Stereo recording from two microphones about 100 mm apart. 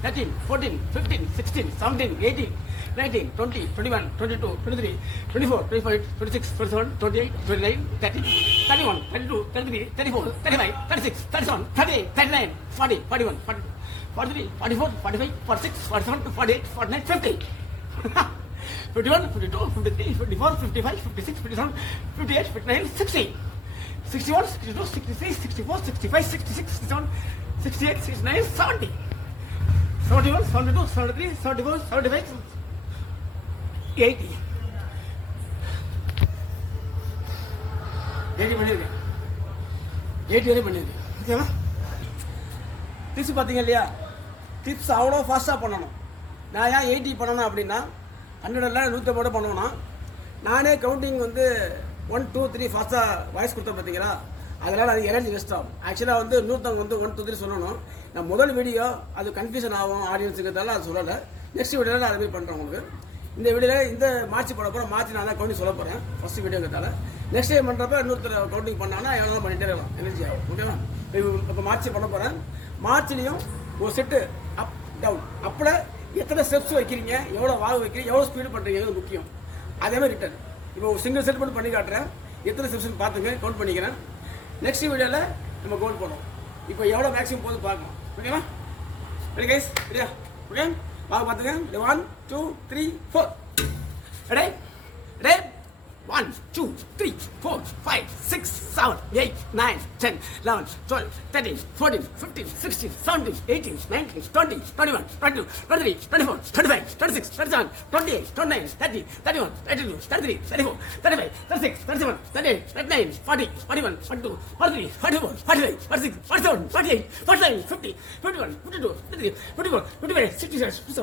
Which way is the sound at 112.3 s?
15° right (ahead or behind).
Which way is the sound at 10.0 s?
35° right (ahead or behind).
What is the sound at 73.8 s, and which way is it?
Speech, 20° right (ahead or behind).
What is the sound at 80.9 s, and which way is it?
A man's voice, 20° right (ahead or behind).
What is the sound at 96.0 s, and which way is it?
A woman's voice, centre (ahead or behind).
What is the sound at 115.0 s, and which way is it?
A woman's voice, 20° right (ahead or behind).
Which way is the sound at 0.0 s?
20° right (ahead or behind).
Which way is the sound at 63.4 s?
30° right (ahead or behind).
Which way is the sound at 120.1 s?
25° right (ahead or behind).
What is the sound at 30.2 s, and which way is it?
Speech, 30° right (ahead or behind).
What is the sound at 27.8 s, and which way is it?
Speech, 25° right (ahead or behind).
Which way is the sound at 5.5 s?
35° right (ahead or behind).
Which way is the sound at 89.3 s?
15° right (ahead or behind).